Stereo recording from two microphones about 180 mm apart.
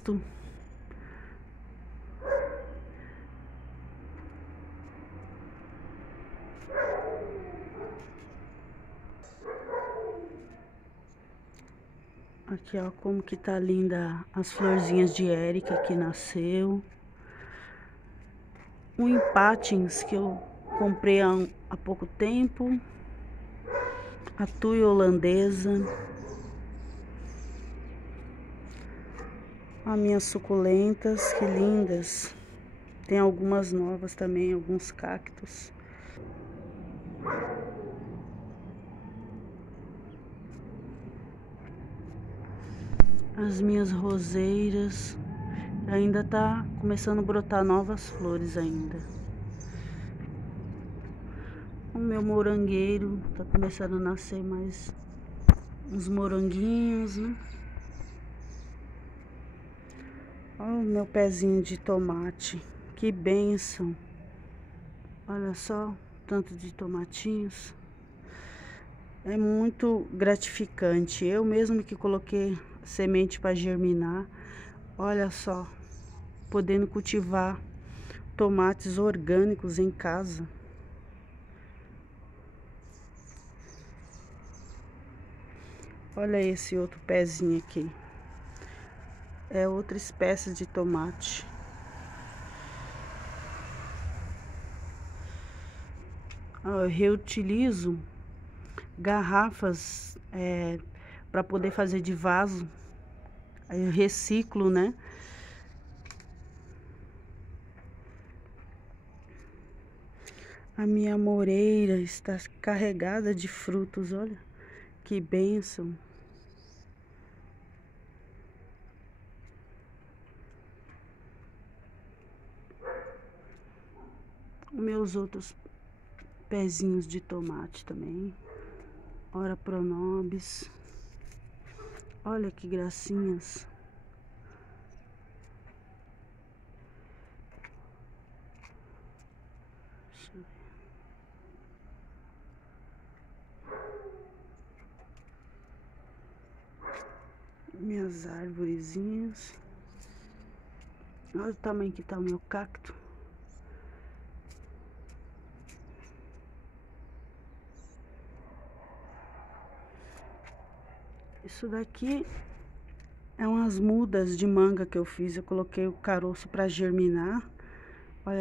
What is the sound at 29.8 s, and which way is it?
A man's voice, 15° left (ahead or behind).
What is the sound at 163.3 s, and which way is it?
Speech, 10° left (ahead or behind).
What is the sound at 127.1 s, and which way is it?
Speech, 5° left (ahead or behind).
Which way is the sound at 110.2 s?
Centre (ahead or behind).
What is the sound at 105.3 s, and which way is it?
Computer keyboard, centre (ahead or behind).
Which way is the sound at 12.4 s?
10° left (ahead or behind).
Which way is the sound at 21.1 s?
5° left (ahead or behind).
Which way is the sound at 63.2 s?
10° left (ahead or behind).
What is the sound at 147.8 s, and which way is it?
Speech, centre (ahead or behind).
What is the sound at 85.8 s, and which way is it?
Speech, centre (ahead or behind).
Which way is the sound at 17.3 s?
10° left (ahead or behind).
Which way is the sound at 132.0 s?
Centre (ahead or behind).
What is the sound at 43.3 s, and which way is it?
Music, 5° left (ahead or behind).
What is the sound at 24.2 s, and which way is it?
A man's voice, 5° left (ahead or behind).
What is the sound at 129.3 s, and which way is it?
Speech, centre (ahead or behind).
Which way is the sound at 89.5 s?
5° left (ahead or behind).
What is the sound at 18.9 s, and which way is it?
A woman's voice, centre (ahead or behind).